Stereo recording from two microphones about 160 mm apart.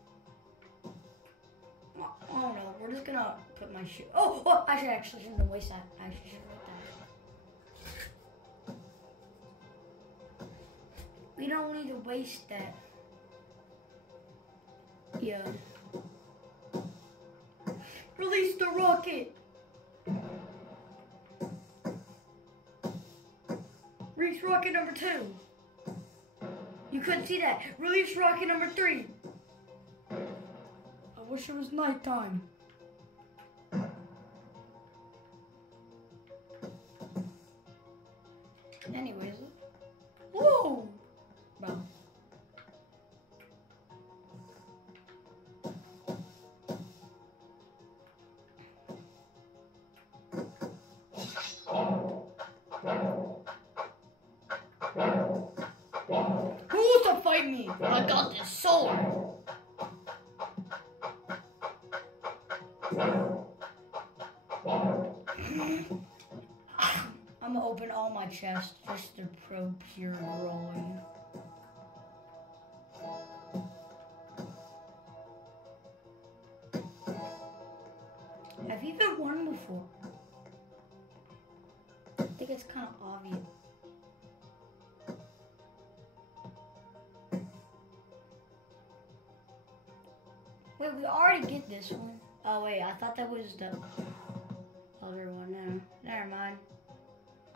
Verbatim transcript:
Oh no, we're just gonna put my shoe. Oh, oh I should actually shouldn't waste that. I actually should write that. We don't need to waste that. Yeah. Release the rocket. Release rocket number two. You couldn't see that. Release rocket number three. I wish it was nighttime. Anyways. Whoa! Bro. Who wants to fight me? I got this sword. I'm gonna open all my chests just to probe pure rolling. Have you even won before? I think it's kind of obvious. Wait, we already get this one. Oh wait, I thought that was the other one. No, never mind.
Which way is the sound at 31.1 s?
45° right (ahead or behind).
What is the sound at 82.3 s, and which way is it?
A woman's voice, 45° right (ahead or behind).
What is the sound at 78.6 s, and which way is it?
A woman's voice, 45° right (ahead or behind).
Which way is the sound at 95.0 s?
55° right (ahead or behind).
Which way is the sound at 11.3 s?
60° right (ahead or behind).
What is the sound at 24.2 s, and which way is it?
A man's voice, 55° right (ahead or behind).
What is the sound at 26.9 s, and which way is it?
A man's voice, 55° right (ahead or behind).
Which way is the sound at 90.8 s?
45° right (ahead or behind).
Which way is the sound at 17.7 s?
55° right (ahead or behind).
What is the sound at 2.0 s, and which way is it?
Speech, 55° right (ahead or behind).